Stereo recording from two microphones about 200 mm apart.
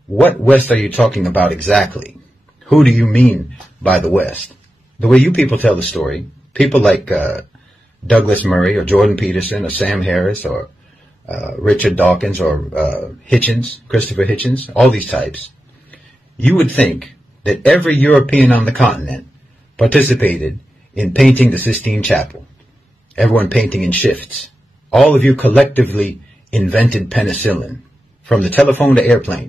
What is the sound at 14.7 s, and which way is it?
Speech, 5° left (ahead or behind).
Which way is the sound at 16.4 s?
5° left (ahead or behind).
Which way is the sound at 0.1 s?
10° left (ahead or behind).